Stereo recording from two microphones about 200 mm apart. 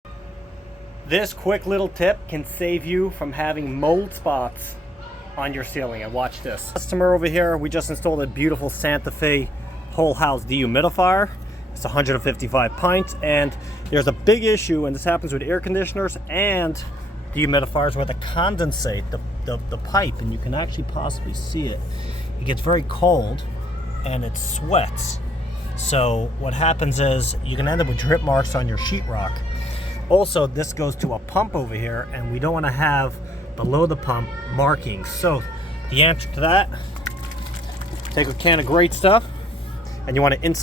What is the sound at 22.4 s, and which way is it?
Speech, 25° left (ahead or behind).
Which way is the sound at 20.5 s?
20° left (ahead or behind).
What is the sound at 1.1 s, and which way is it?
Speech, centre (ahead or behind).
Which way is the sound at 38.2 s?
20° left (ahead or behind).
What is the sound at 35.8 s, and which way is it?
Speech, 30° left (ahead or behind).